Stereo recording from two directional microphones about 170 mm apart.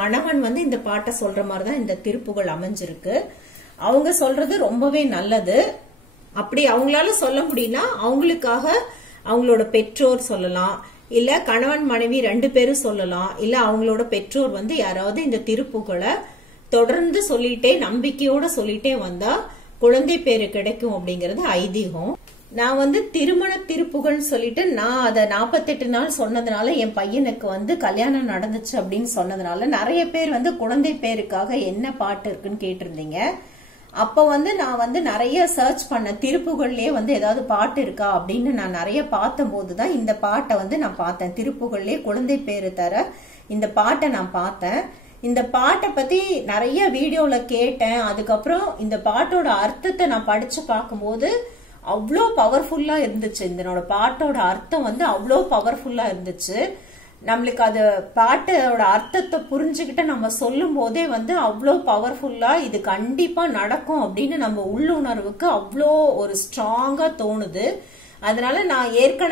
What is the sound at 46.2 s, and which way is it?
Speech, 55° left (ahead or behind).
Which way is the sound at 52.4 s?
55° left (ahead or behind).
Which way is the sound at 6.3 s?
50° left (ahead or behind).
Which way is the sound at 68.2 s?
55° left (ahead or behind).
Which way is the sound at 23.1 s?
50° left (ahead or behind).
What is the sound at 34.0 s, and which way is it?
A woman's voice, 60° left (ahead or behind).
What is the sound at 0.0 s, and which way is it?
A woman's voice, 50° left (ahead or behind).